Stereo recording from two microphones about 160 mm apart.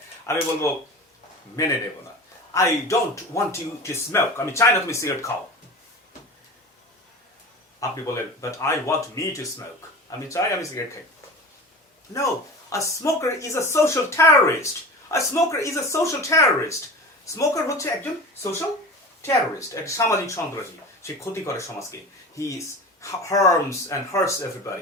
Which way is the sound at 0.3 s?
15° left (ahead or behind).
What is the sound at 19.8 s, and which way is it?
Speech, 20° left (ahead or behind).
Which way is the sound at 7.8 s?
20° left (ahead or behind).